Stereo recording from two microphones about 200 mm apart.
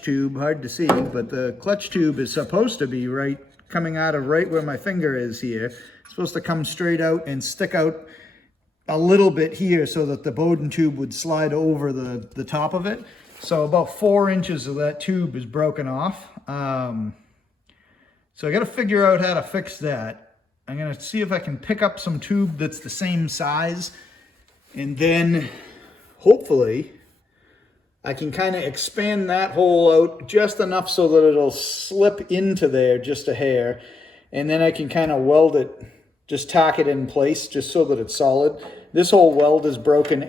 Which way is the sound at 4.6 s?
90° left.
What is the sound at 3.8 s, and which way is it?
Speech, 10° right (ahead or behind).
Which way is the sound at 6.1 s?
10° right (ahead or behind).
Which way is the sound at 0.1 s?
10° right (ahead or behind).